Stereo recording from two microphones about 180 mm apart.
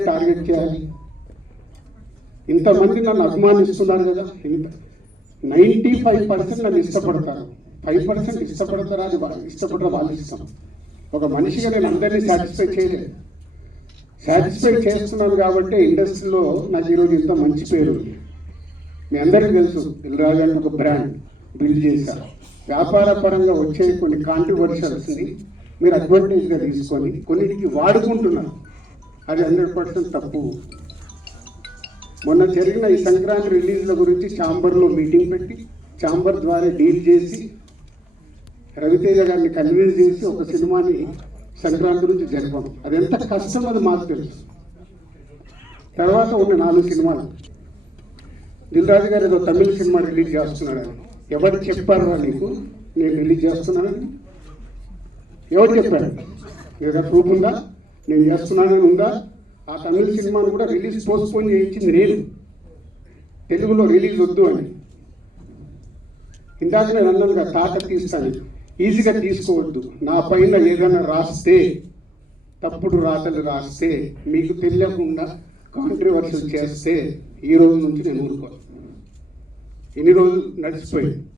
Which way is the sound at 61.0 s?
50° right (ahead or behind).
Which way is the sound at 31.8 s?
30° right (ahead or behind).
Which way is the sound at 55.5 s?
50° right (ahead or behind).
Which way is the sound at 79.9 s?
55° right (ahead or behind).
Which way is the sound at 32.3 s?
50° right (ahead or behind).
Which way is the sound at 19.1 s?
50° right (ahead or behind).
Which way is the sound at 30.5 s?
30° right (ahead or behind).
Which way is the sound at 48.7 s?
55° right (ahead or behind).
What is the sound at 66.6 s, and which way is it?
A man's voice, 50° right (ahead or behind).